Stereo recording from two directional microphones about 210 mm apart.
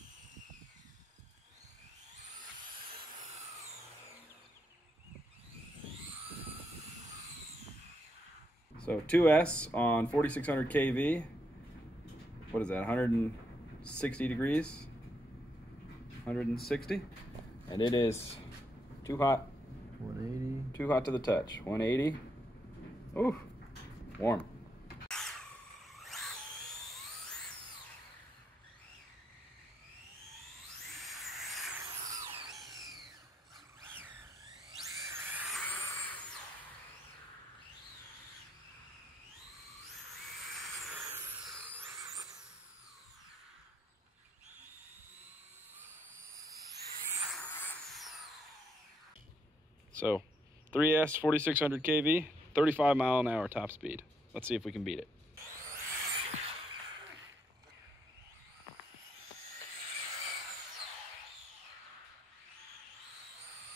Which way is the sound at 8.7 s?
5° left (ahead or behind).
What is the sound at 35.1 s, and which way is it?
Vehicle, 10° right (ahead or behind).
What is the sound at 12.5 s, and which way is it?
Speech, 5° left (ahead or behind).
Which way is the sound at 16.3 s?
10° left (ahead or behind).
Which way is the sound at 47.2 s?
5° left (ahead or behind).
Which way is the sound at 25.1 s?
5° left (ahead or behind).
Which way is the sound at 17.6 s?
20° left (ahead or behind).